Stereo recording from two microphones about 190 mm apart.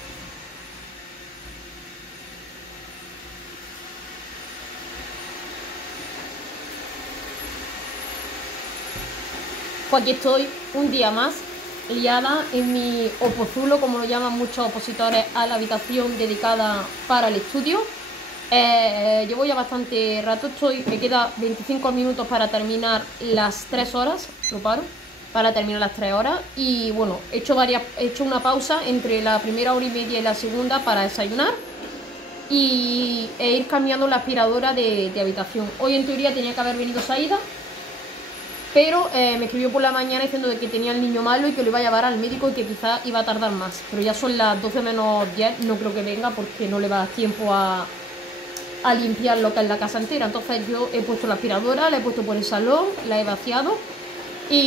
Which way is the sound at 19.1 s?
25° left (ahead or behind).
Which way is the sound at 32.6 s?
5° left (ahead or behind).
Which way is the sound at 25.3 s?
5° left (ahead or behind).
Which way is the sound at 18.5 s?
5° left (ahead or behind).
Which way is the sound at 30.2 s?
5° left (ahead or behind).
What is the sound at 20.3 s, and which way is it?
A woman's voice, centre (ahead or behind).